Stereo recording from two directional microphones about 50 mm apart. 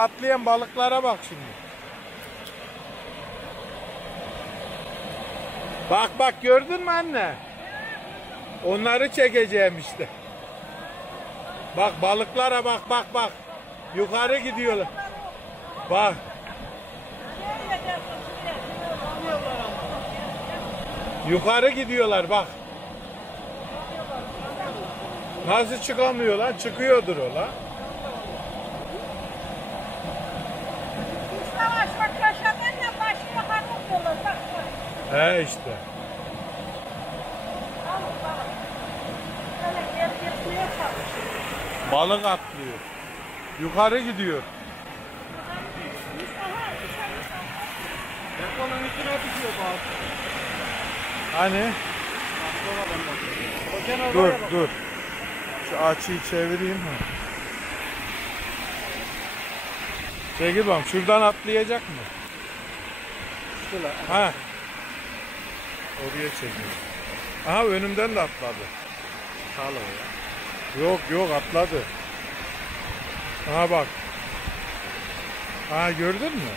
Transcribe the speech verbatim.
Atlayan balıklara bak şimdi. Bak bak, gördün mü anne? Onları çekeceğim işte. Bak balıklara bak bak bak. Yukarı gidiyorlar. Bak. Yukarı gidiyorlar bak. Nasıl çıkamıyorlar? Çıkıyordur o lan. He işte. Balık atlıyor. Yukarı gidiyor. Deponun içine düşüyor balık. Hani? Dur dur. Şu açıyı çevireyim mi? Çekil bakalım. Şuradan atlayacak mı? Ha. Oraya çekiyor. Aha, önümden de atladı. Sağ ya. Yok yok, atladı. Aha bak. Aha, gördün mü?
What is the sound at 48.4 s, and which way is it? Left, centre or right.
Vehicle, centre.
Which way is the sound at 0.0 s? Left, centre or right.
Left.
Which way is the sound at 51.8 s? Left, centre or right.
Centre.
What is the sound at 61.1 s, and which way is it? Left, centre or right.
Speech, left.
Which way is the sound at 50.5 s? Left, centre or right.
Centre.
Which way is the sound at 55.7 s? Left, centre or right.
Centre.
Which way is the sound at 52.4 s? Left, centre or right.
Centre.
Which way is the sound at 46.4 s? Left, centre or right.
Centre.